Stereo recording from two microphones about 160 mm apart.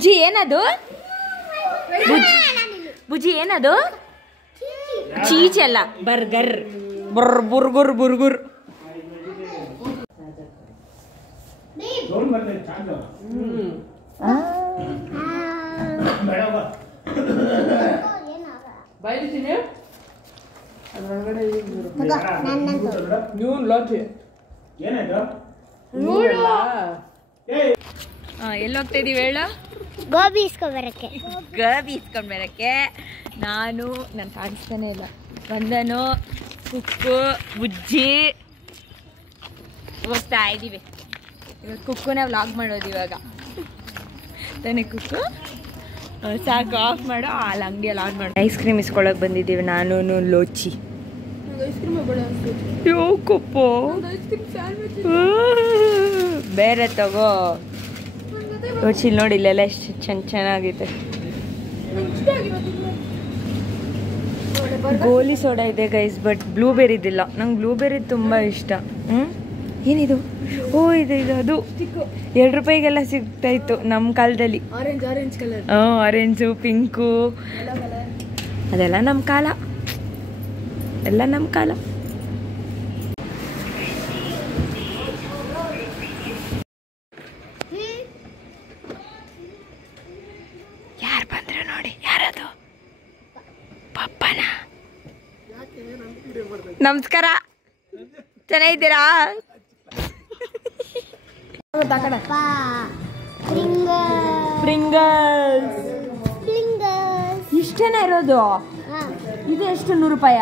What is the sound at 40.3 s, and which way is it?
Speech, 20° right (ahead or behind).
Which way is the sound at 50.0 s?
55° right (ahead or behind).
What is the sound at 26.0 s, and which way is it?
Speech, centre (ahead or behind).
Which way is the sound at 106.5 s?
45° right (ahead or behind).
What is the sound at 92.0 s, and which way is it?
Whispering, 5° left (ahead or behind).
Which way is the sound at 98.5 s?
25° right (ahead or behind).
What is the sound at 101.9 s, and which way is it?
A child's voice, 30° left (ahead or behind).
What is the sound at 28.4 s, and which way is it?
Speech, 10° left (ahead or behind).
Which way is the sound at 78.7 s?
25° right (ahead or behind).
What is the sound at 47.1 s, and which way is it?
Speech, 25° right (ahead or behind).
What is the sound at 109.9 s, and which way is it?
A woman's voice, 20° right (ahead or behind).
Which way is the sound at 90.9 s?
20° right (ahead or behind).